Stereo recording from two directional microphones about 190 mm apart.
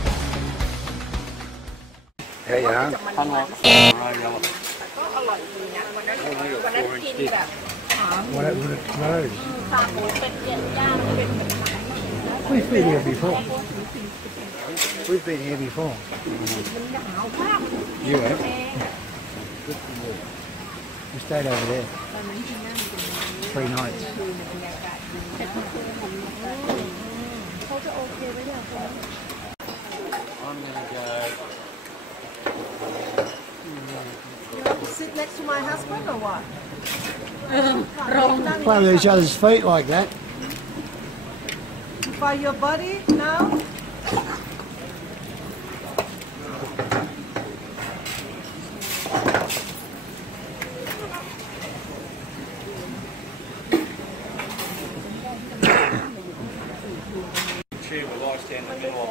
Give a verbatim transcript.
ใช่ฮะข้างนอกก็อร่อยดีนะวันนั้นวันนั้นกินแบบขาหมูขาหมูเป็นเย็นย่างเป็นแบบ We've been here before. We've been here before. You have? We stayed over there. Three nights. I'm gonna go. Sit next to my husband or what? Play with each other's feet like that. By your body now? Chair will I stand in the middle.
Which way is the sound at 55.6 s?
50° right (ahead or behind).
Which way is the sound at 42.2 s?
15° left (ahead or behind).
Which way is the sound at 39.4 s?
30° right (ahead or behind).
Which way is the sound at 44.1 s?
20° right (ahead or behind).